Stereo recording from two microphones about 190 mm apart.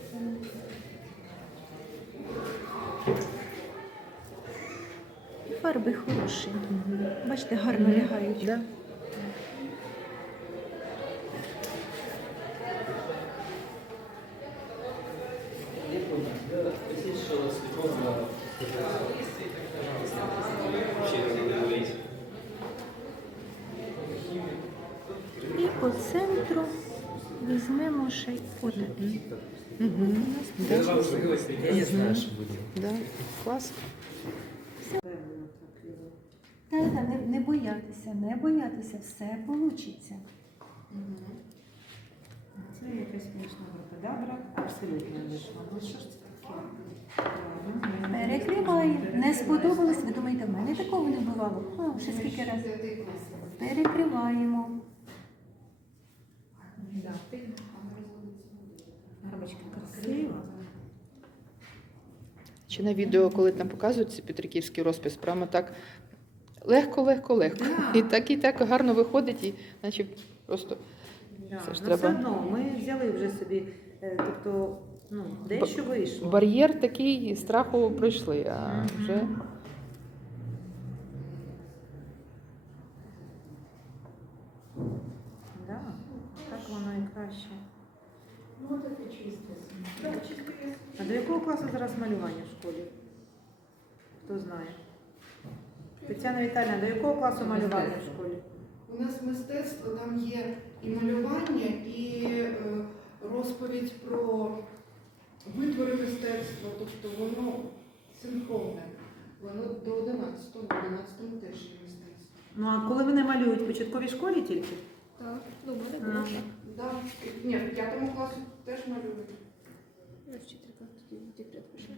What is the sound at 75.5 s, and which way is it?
A woman's voice, 5° right (ahead or behind).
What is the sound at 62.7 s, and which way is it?
A woman's voice, centre (ahead or behind).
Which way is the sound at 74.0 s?
5° right (ahead or behind).